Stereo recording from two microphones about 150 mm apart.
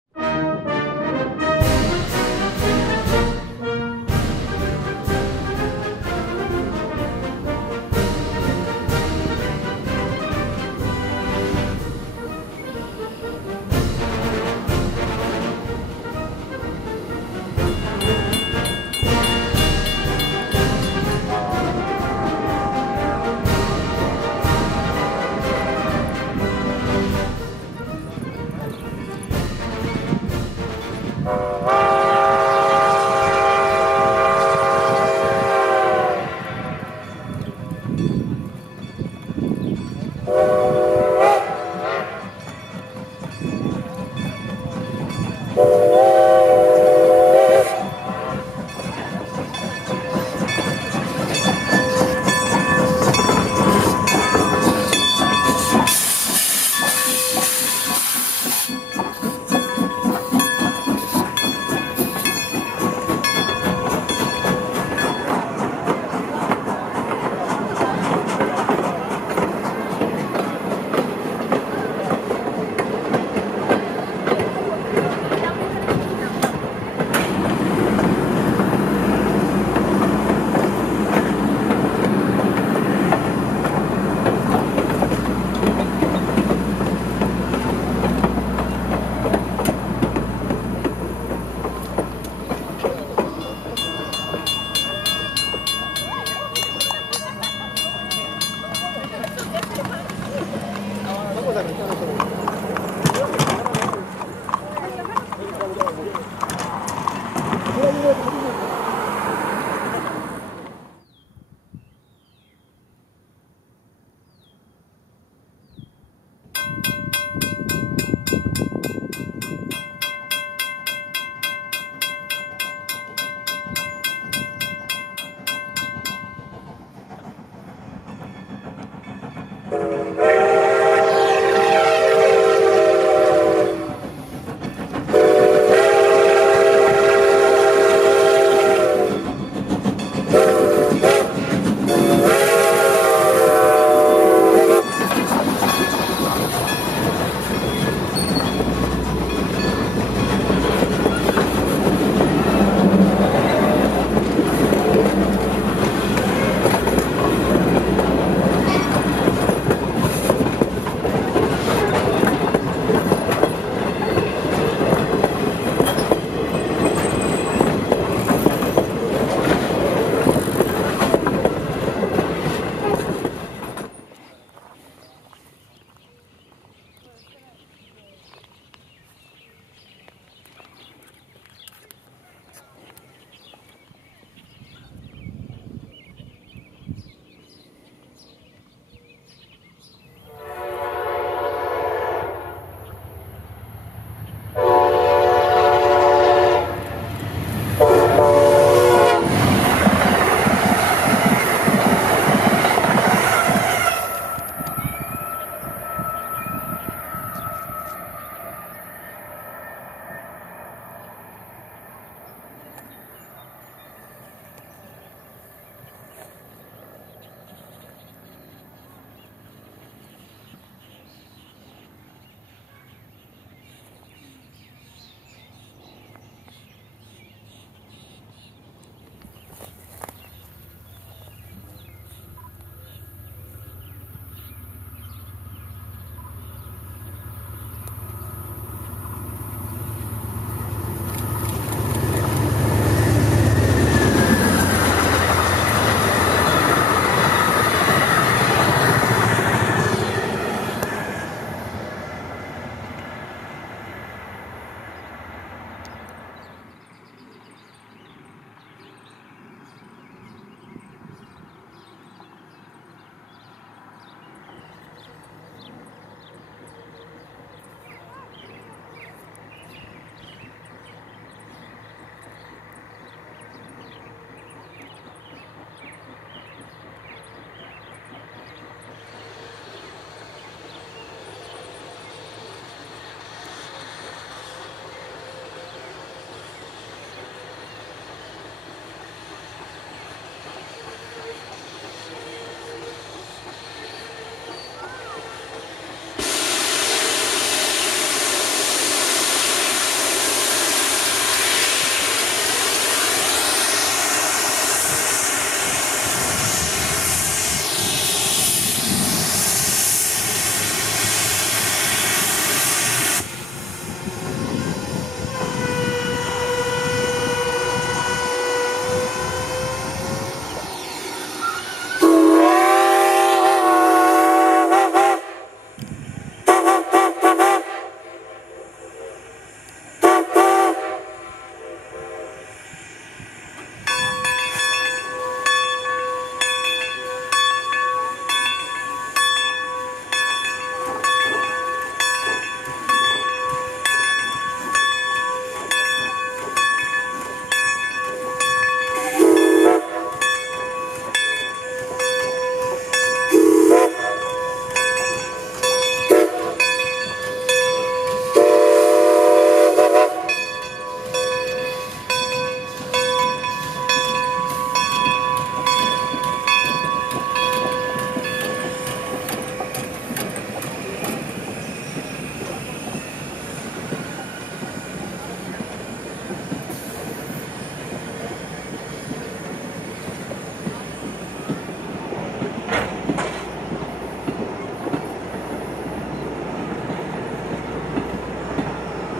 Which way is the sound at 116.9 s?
35° left (ahead or behind).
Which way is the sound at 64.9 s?
Centre (ahead or behind).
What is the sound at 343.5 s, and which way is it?
Train, centre (ahead or behind).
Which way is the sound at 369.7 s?
10° left (ahead or behind).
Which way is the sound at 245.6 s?
15° left (ahead or behind).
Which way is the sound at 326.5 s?
Centre (ahead or behind).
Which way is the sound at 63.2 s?
10° right (ahead or behind).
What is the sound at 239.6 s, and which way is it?
Vehicle, centre (ahead or behind).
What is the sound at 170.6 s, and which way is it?
Train, 15° left (ahead or behind).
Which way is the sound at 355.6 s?
Centre (ahead or behind).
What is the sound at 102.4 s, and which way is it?
Clip-clop, 15° right (ahead or behind).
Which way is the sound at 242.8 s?
Centre (ahead or behind).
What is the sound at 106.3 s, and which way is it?
Clip-clop, centre (ahead or behind).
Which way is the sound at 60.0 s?
15° left (ahead or behind).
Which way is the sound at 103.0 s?
Centre (ahead or behind).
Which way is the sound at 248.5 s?
35° left (ahead or behind).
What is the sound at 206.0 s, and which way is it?
Vehicle, centre (ahead or behind).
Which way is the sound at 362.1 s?
Centre (ahead or behind).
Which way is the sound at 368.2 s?
10° left (ahead or behind).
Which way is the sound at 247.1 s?
15° left (ahead or behind).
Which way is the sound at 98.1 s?
5° right (ahead or behind).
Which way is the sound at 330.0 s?
Centre (ahead or behind).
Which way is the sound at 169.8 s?
15° left (ahead or behind).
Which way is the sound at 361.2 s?
Centre (ahead or behind).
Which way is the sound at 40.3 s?
Centre (ahead or behind).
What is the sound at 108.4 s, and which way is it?
Vehicle, 15° right (ahead or behind).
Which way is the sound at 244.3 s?
15° left (ahead or behind).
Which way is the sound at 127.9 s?
Centre (ahead or behind).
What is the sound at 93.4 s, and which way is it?
Train, 5° right (ahead or behind).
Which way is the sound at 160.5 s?
15° left (ahead or behind).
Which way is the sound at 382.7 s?
15° right (ahead or behind).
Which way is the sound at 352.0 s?
Centre (ahead or behind).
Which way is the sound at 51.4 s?
Centre (ahead or behind).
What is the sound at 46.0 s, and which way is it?
Train, 5° right (ahead or behind).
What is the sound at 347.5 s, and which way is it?
Train, centre (ahead or behind).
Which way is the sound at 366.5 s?
5° left (ahead or behind).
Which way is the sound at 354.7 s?
Centre (ahead or behind).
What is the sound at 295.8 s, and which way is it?
Steam, centre (ahead or behind).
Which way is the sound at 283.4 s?
5° right (ahead or behind).